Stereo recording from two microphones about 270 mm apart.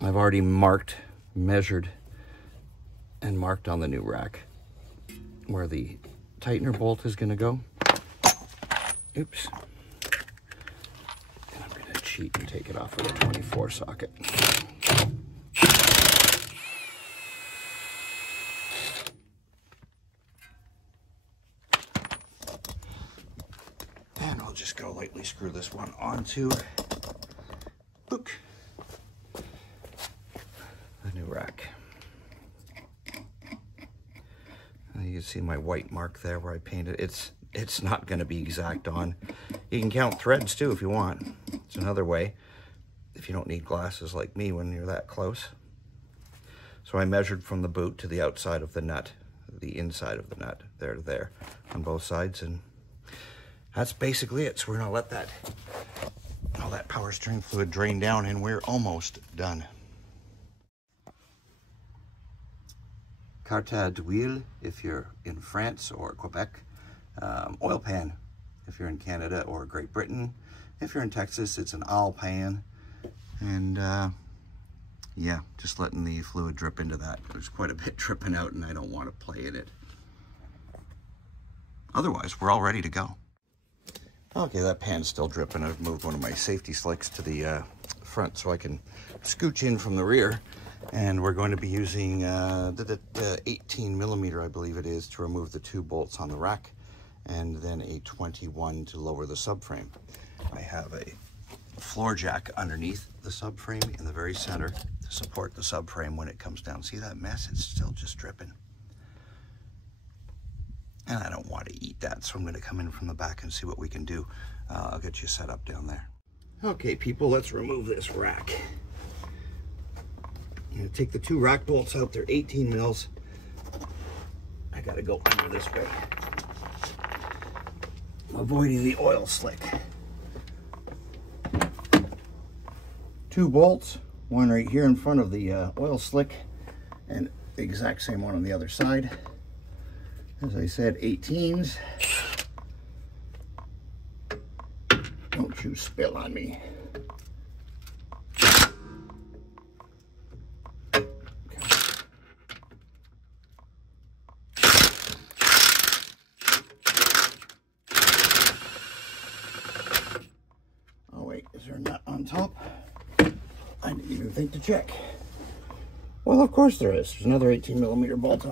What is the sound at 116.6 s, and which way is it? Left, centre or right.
Speech, left.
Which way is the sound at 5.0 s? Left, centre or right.
Centre.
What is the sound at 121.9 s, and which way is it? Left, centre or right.
Speech, left.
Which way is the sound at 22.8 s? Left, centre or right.
Centre.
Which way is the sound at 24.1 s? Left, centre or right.
Centre.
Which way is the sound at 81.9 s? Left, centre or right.
Centre.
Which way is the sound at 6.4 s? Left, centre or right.
Centre.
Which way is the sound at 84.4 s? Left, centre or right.
Centre.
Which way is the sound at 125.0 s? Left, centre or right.
Left.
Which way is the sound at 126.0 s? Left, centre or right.
Left.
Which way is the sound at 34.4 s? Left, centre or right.
Centre.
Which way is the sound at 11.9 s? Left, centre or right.
Centre.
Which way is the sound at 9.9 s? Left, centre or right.
Centre.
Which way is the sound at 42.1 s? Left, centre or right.
Centre.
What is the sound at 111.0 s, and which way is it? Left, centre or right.
Speech, centre.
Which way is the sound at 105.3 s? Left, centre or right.
Centre.